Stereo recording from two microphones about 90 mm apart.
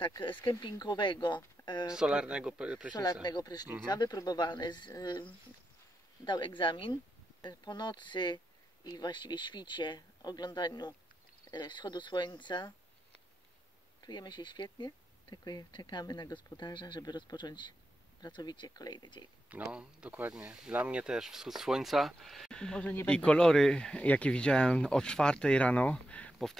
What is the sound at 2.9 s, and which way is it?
Speech, 50° left (ahead or behind).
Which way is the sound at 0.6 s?
50° left (ahead or behind).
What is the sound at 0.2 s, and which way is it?
Speech, 65° left (ahead or behind).